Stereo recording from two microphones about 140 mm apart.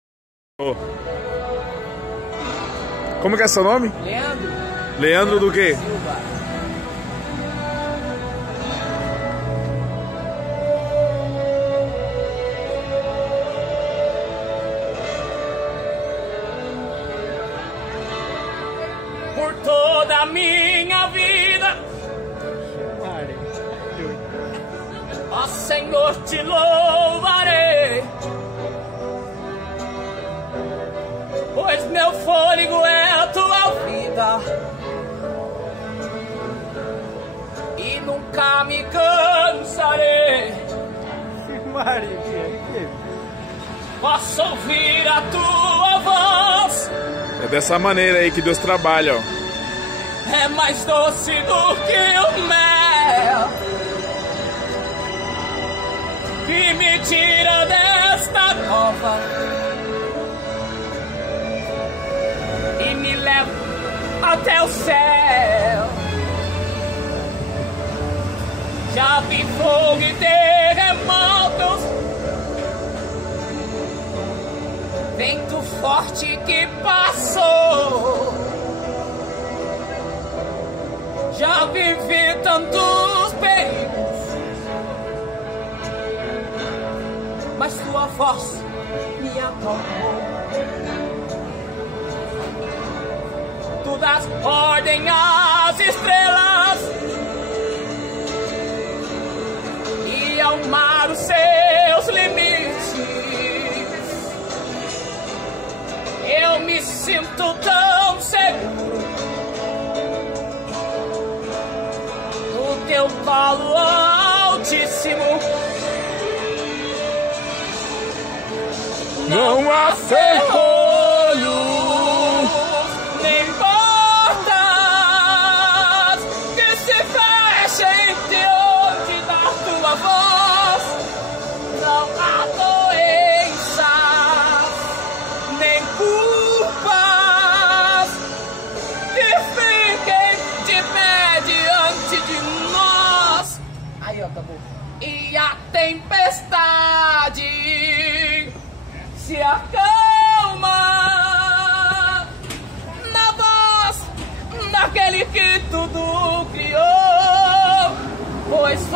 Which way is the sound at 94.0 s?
25° right (ahead or behind).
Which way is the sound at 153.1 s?
25° right (ahead or behind).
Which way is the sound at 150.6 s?
20° right (ahead or behind).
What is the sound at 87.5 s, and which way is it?
Music, 30° right (ahead or behind).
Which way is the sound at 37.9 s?
20° right (ahead or behind).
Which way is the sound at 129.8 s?
25° right (ahead or behind).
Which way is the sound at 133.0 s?
25° right (ahead or behind).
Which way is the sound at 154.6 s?
20° right (ahead or behind).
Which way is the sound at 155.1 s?
20° right (ahead or behind).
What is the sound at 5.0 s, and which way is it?
Speech, centre (ahead or behind).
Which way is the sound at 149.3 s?
20° right (ahead or behind).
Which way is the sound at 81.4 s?
30° right (ahead or behind).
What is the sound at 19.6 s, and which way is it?
Music, 20° right (ahead or behind).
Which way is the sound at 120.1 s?
10° left (ahead or behind).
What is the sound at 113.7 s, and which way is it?
Music, 25° right (ahead or behind).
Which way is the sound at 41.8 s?
20° right (ahead or behind).